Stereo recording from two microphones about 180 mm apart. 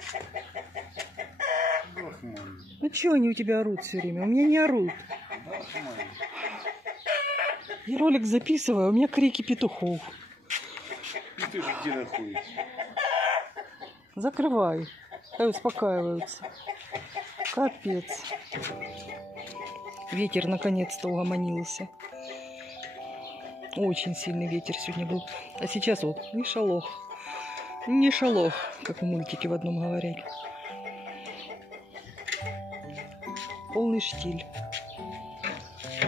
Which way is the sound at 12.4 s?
30° right (ahead or behind).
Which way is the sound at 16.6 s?
15° right (ahead or behind).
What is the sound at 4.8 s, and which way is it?
Chicken, 60° right (ahead or behind).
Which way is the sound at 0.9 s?
45° right (ahead or behind).